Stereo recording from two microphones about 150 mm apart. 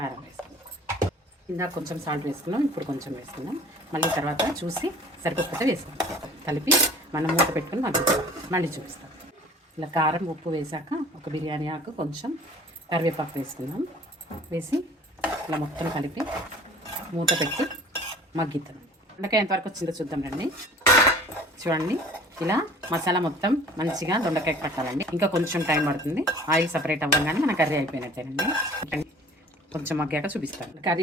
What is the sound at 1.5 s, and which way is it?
Speech, 20° right (ahead or behind).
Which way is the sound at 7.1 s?
20° right (ahead or behind).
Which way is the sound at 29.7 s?
15° right (ahead or behind).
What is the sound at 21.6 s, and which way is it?
Speech, 25° right (ahead or behind).